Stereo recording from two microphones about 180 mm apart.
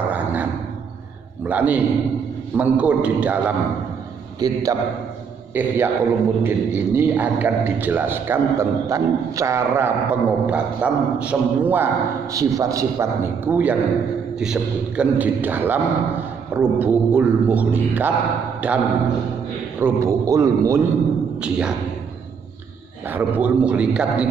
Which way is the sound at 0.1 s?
10° right (ahead or behind).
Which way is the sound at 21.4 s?
5° right (ahead or behind).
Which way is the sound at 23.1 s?
10° right (ahead or behind).